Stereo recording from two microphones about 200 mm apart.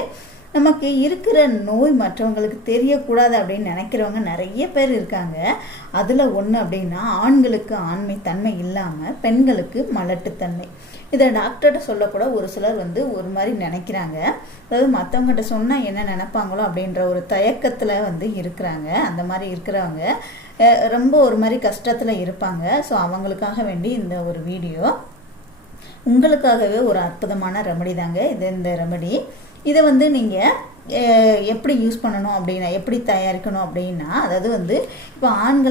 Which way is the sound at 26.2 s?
50° left (ahead or behind).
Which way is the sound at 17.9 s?
55° left (ahead or behind).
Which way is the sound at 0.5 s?
60° left (ahead or behind).